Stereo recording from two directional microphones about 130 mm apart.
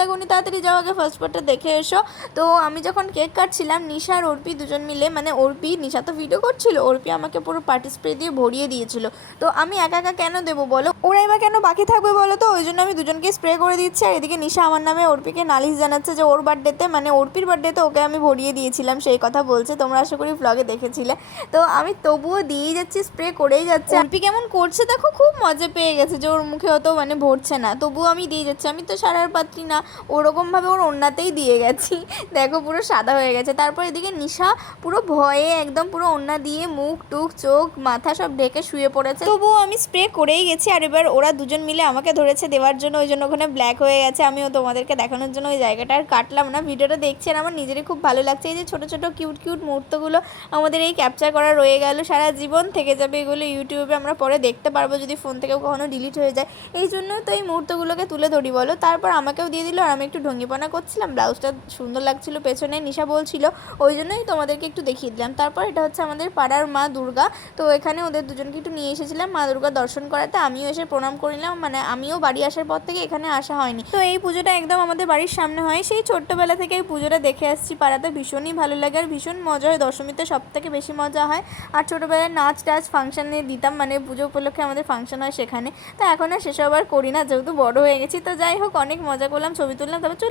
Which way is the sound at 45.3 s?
45° left (ahead or behind).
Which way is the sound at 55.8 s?
30° left (ahead or behind).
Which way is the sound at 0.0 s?
40° left (ahead or behind).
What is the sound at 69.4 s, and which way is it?
A woman's voice, 30° left (ahead or behind).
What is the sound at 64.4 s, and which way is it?
A woman's voice, 35° left (ahead or behind).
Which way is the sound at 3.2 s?
40° left (ahead or behind).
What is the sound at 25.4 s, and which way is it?
A woman's voice, 45° left (ahead or behind).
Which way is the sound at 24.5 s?
55° left (ahead or behind).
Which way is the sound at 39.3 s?
50° left (ahead or behind).